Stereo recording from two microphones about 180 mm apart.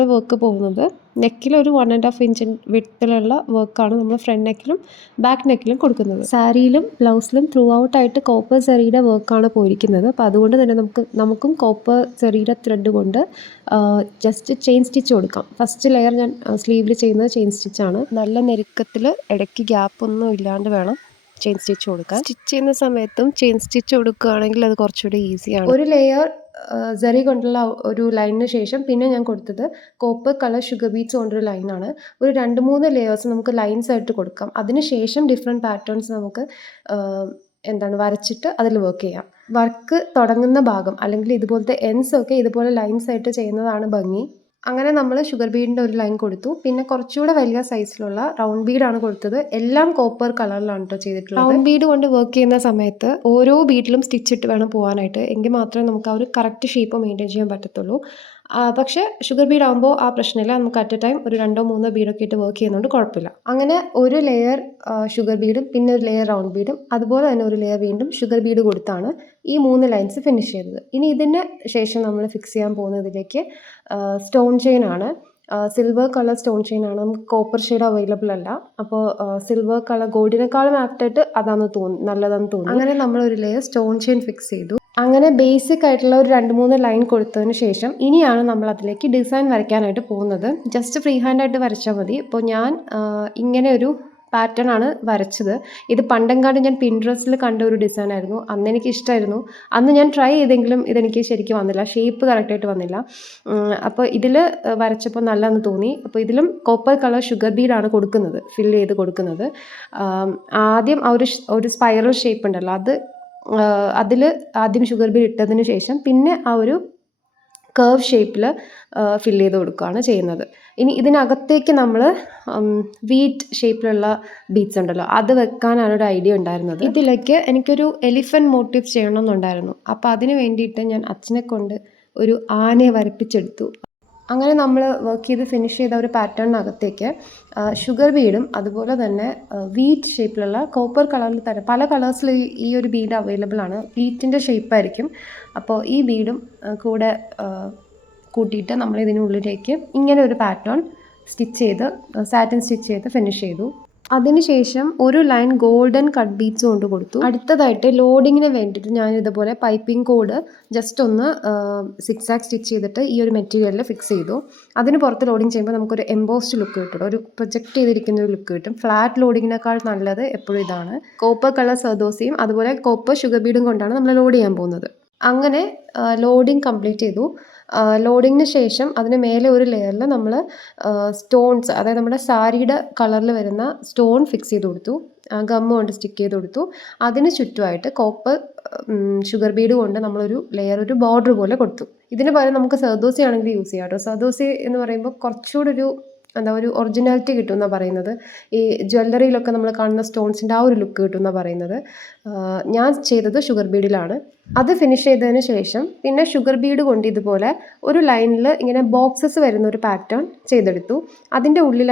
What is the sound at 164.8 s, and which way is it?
Speech, 15° left (ahead or behind).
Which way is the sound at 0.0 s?
40° left (ahead or behind).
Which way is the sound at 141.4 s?
10° left (ahead or behind).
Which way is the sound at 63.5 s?
20° left (ahead or behind).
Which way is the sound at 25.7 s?
15° left (ahead or behind).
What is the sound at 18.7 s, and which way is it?
Speech, 45° left (ahead or behind).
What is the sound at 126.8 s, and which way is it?
A woman's voice, 30° left (ahead or behind).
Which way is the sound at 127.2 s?
45° left (ahead or behind).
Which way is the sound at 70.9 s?
15° left (ahead or behind).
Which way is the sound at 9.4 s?
45° left (ahead or behind).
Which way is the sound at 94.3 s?
5° left (ahead or behind).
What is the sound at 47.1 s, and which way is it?
A woman's voice, 20° left (ahead or behind).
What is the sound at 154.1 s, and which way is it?
A woman's voice, 25° left (ahead or behind).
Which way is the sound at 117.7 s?
5° left (ahead or behind).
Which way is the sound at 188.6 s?
15° left (ahead or behind).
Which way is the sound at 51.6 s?
50° left (ahead or behind).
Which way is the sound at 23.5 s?
55° left (ahead or behind).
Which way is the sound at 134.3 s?
20° left (ahead or behind).